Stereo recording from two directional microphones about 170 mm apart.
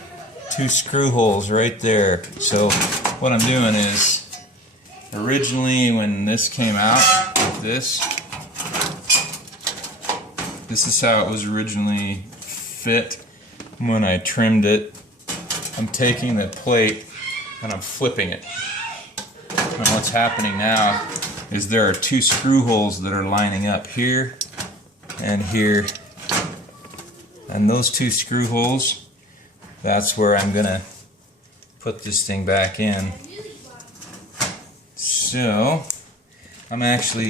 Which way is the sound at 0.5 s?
45° left (ahead or behind).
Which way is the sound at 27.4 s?
60° left (ahead or behind).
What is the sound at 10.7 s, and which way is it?
Speech, 55° left (ahead or behind).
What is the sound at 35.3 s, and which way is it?
Speech, 60° left (ahead or behind).